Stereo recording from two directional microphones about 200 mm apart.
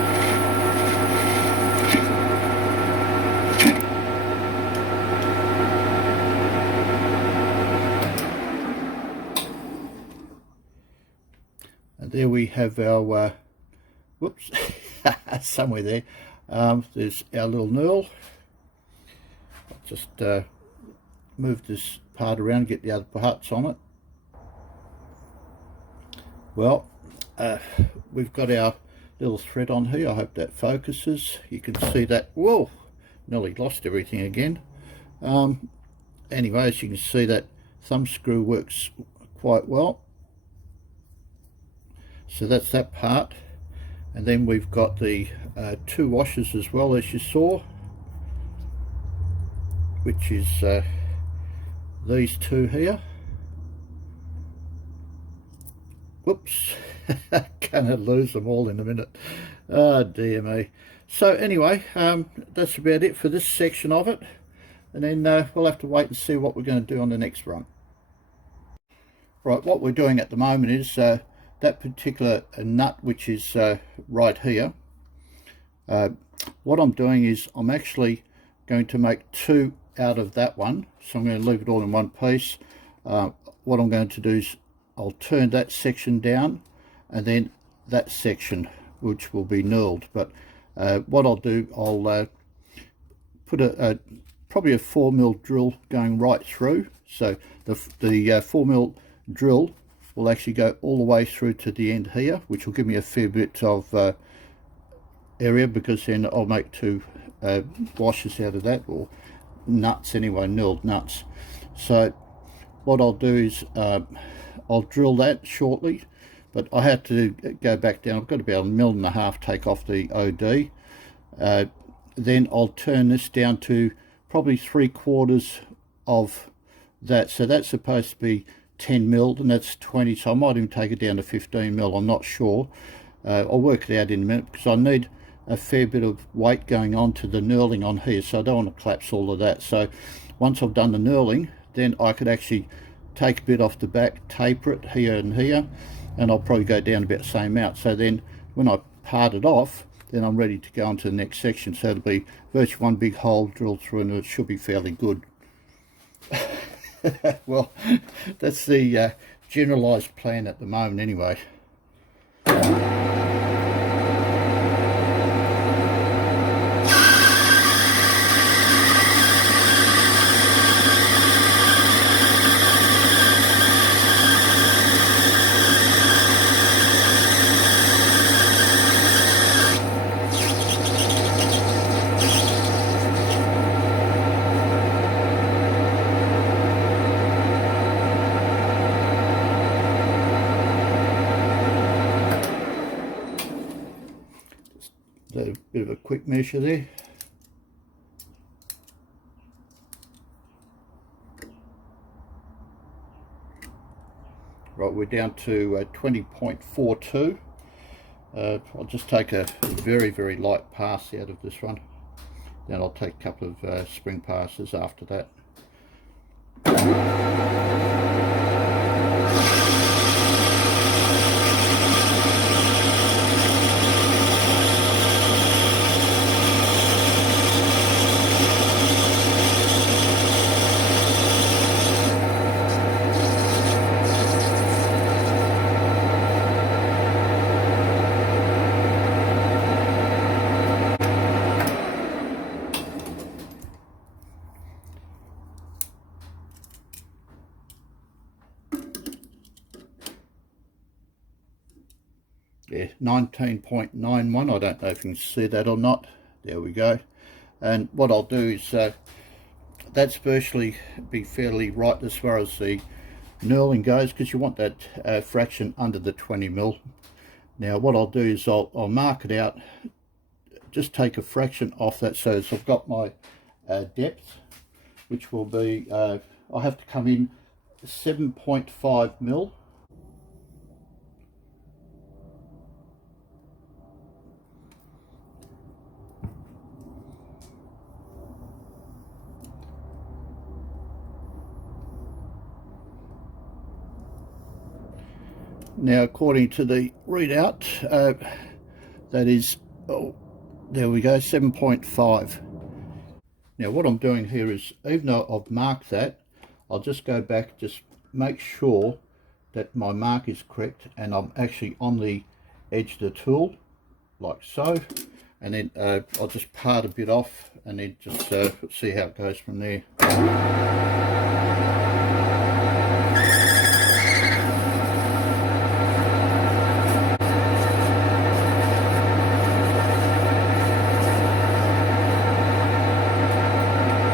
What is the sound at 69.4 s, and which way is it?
Speech, 40° right (ahead or behind).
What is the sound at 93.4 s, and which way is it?
Speech, 45° right (ahead or behind).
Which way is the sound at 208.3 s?
40° right (ahead or behind).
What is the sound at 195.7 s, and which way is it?
Speech, 45° right (ahead or behind).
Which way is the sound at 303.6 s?
50° right (ahead or behind).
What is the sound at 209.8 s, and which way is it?
Speech, 55° right (ahead or behind).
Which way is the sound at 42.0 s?
45° right (ahead or behind).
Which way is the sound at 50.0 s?
45° right (ahead or behind).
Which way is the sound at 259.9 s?
50° right (ahead or behind).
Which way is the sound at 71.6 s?
35° right (ahead or behind).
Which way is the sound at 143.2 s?
45° right (ahead or behind).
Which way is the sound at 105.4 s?
40° right (ahead or behind).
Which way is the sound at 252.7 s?
45° right (ahead or behind).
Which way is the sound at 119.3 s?
45° right (ahead or behind).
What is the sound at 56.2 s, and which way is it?
Speech, 45° right (ahead or behind).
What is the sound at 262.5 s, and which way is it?
Speech, 45° right (ahead or behind).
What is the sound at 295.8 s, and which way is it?
Speech, 40° right (ahead or behind).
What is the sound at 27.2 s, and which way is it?
Speech, 40° right (ahead or behind).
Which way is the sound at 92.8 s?
45° right (ahead or behind).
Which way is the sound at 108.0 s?
40° right (ahead or behind).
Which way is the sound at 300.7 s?
40° right (ahead or behind).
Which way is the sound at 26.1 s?
35° right (ahead or behind).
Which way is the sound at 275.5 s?
25° right (ahead or behind).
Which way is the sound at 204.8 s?
50° right (ahead or behind).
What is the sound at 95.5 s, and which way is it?
Speech, 45° right (ahead or behind).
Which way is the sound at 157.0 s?
40° right (ahead or behind).